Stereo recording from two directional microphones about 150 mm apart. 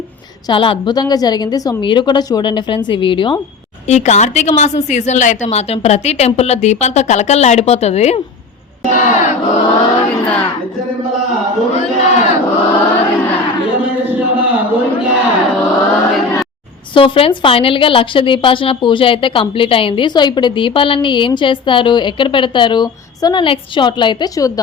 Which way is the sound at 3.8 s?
50° left (ahead or behind).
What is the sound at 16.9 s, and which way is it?
A woman's voice, 35° left (ahead or behind).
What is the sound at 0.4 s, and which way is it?
A woman's voice, 35° left (ahead or behind).